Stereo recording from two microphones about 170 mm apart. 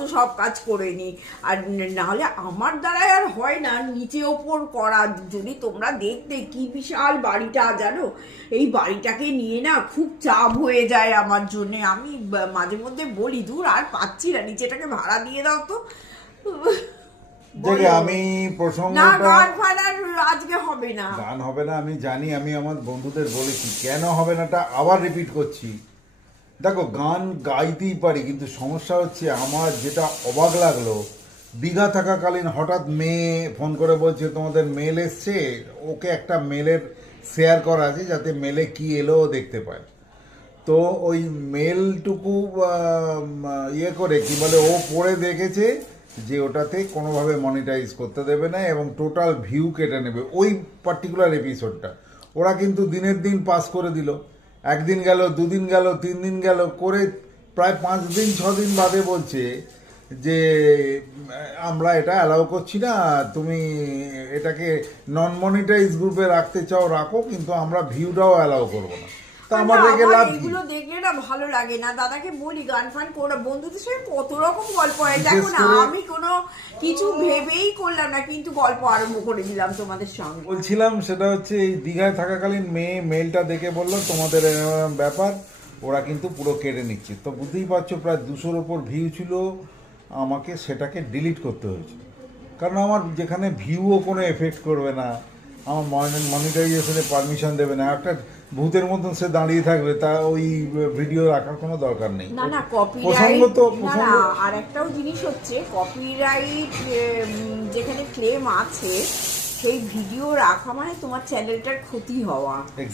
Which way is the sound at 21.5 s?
15° right (ahead or behind).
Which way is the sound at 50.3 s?
20° right (ahead or behind).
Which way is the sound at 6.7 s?
25° right (ahead or behind).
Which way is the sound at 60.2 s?
20° right (ahead or behind).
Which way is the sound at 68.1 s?
15° right (ahead or behind).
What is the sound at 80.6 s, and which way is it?
A man's voice, 10° right (ahead or behind).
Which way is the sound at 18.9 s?
20° left (ahead or behind).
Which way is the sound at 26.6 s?
20° right (ahead or behind).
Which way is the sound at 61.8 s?
20° right (ahead or behind).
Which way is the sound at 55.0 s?
20° right (ahead or behind).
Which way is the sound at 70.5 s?
20° left (ahead or behind).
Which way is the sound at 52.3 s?
20° right (ahead or behind).